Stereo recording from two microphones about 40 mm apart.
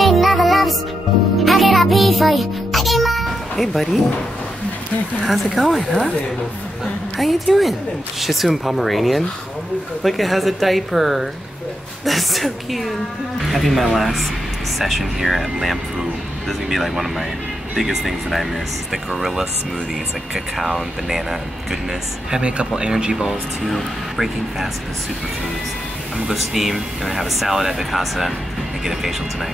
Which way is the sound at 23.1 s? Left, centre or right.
Centre.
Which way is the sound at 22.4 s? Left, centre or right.
Right.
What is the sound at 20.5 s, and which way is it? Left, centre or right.
Speech, centre.